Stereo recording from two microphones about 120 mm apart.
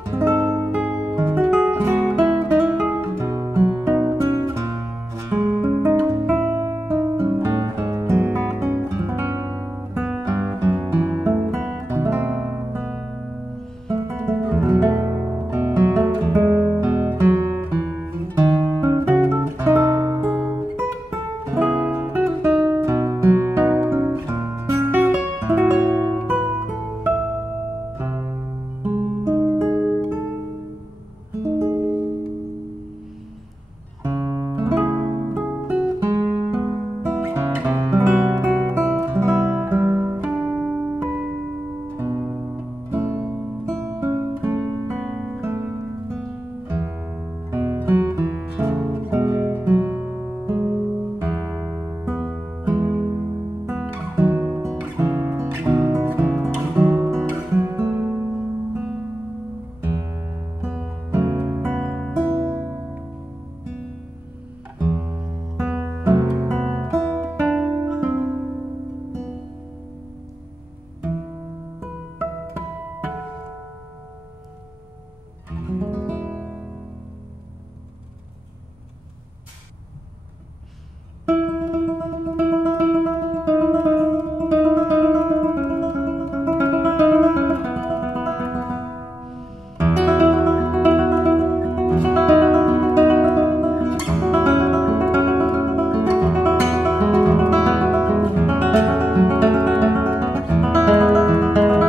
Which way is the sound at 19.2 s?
20° right (ahead or behind).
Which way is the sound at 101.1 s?
10° right (ahead or behind).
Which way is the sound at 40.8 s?
15° right (ahead or behind).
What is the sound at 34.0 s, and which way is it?
Music, 20° right (ahead or behind).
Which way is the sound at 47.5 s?
15° right (ahead or behind).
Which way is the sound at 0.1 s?
15° right (ahead or behind).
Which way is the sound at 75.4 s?
15° right (ahead or behind).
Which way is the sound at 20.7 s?
20° right (ahead or behind).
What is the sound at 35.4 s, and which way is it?
Guitar, 10° right (ahead or behind).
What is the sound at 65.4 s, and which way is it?
Music, 25° right (ahead or behind).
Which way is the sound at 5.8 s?
25° right (ahead or behind).